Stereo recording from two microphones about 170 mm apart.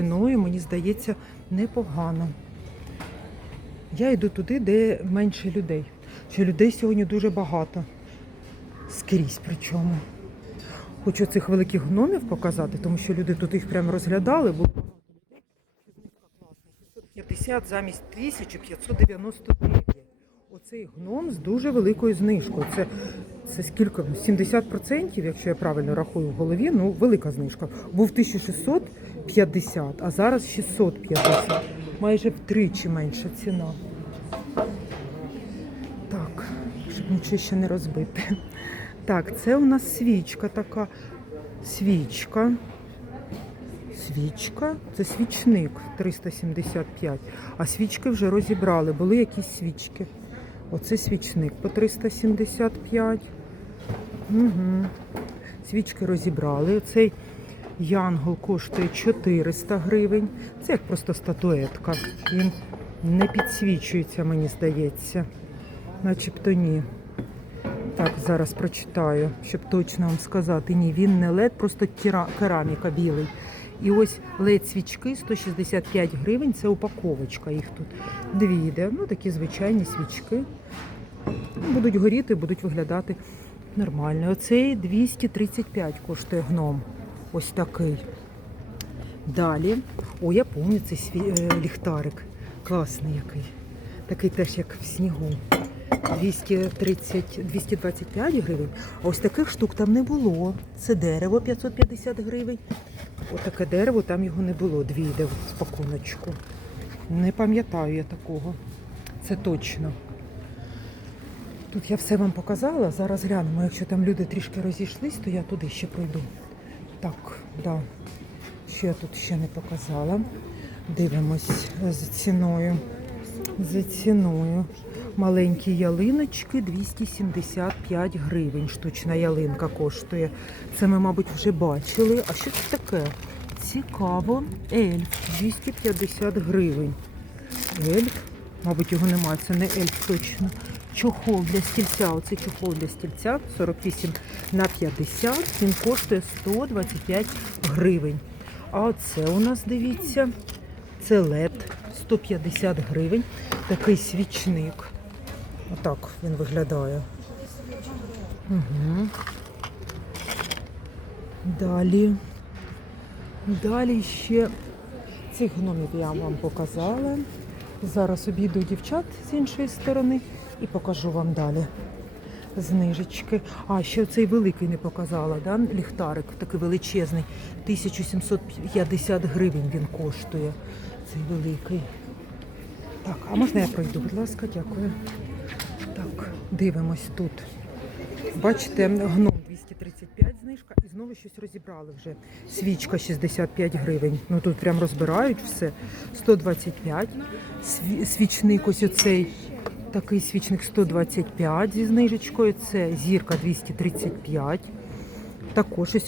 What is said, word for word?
ціною, мені здається, непогано. Я йду туди, де менше людей. Що людей сьогодні дуже багато. Скрізь причому. Хочу цих великих гномів показати, тому що люди тут їх прямо розглядали. Було багато людей. шістсот п'ятдесят замість тисяча п'ятсот дев'яносто дев'ять. Оцей гном з дуже великою знижкою. Це, це скільки? сімдесят відсотків, якщо я правильно рахую в голові. Ну, велика знижка. Був тисяча шістсот п'ятдесят, а зараз шістсот п'ятдесят. Майже втричі менша ціна. Так, щоб нічого ще не розбити. Так, це у нас свічка така. Свічка. Свічка. Це свічник триста сімдесят п'ять. А свічки вже розібрали. Були якісь свічки. Оце свічник по триста сімдесят п'ять. Угу. Свічки розібрали. Оцей янгол коштує чотириста гривень. Це як просто статуетка. Він не підсвічується, мені здається. Начебто ні. Так, зараз прочитаю, щоб точно вам сказати. Ні, він не лед, просто кераміка білий. І ось лед-свічки сто шістдесят п'ять гривень, це упаковочка, їх тут дві йде. Ну, такі звичайні свічки. Будуть горіти, будуть виглядати нормально. Оцей двісті тридцять п'ять коштує гном. Ось такий. Далі. О, я пам'ятаю цей свій е, ліхтарик. Класний який. Такий теж, як в снігу. двісті тридцять, двісті двадцять п'ять гривень. А ось таких штук там не було. Це дерево п'ятсот п'ятдесят гривень. Ось таке дерево, там його не було. Дві йде в пакуночку. Не пам'ятаю я такого. Це точно. Тут я все вам показала. Зараз глянемо. Якщо там люди трішки розійшлись, то я туди ще пройду. Так, да. Що я тут ще не показала. Дивимось за ціною. За ціною. Маленькі ялиночки двісті сімдесят п'ять гривень. Штучна ялинка коштує. Це ми, мабуть, вже бачили. А що це таке? Цікаво. Ельф. двісті п'ятдесят гривень. Ельф. Мабуть, його немає. Це не ельф точно. Чохол для стільця. Оце чохол для стільця. сорок вісім на п'ятдесят. Він коштує сто двадцять п'ять гривень. А оце у нас, дивіться, це лед. сто п'ятдесят гривень. Такий свічник. Отак він виглядає. Угу. Далі. Далі ще цих гномів я вам показала. Зараз обійду дівчат з іншої сторони і покажу вам далі знижечки. А, ще цей великий не показала, да? Ліхтарик такий величезний. тисяча сімсот п'ятдесят гривень він коштує. Цей великий. Так, а можна я пройду, будь ласка, дякую. Так, дивимось тут. Бачите, гном двісті тридцять п'ять знижка і знову щось розібрали вже. Свічка шістдесят п'ять гривень. Ну тут прям розбирають все. сто двадцять п'ять. Свічник ось оцей, такий свічник сто двадцять п'ять зі знижечкою. Це зірка двісті тридцять п'ять. Також ось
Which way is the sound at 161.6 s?
20° left (ahead or behind).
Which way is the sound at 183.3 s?
Centre (ahead or behind).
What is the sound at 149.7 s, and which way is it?
Speech, 10° left (ahead or behind).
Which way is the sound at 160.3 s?
45° left (ahead or behind).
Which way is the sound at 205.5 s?
15° left (ahead or behind).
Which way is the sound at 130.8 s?
15° left (ahead or behind).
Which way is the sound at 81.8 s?
15° left (ahead or behind).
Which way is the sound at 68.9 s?
10° left (ahead or behind).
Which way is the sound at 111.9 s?
10° left (ahead or behind).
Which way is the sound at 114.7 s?
Centre (ahead or behind).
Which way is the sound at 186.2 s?
Centre (ahead or behind).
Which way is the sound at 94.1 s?
10° left (ahead or behind).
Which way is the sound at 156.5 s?
10° left (ahead or behind).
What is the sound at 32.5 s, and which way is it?
A woman's voice, 15° left (ahead or behind).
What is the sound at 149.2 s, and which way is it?
Speech, 20° left (ahead or behind).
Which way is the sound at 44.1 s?
25° left (ahead or behind).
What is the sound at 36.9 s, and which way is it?
Speech, 20° left (ahead or behind).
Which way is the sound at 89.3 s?
20° left (ahead or behind).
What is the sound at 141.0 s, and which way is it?
Speech, 10° left (ahead or behind).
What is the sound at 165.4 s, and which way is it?
Speech, 30° left (ahead or behind).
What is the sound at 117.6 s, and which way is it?
Speech, 10° left (ahead or behind).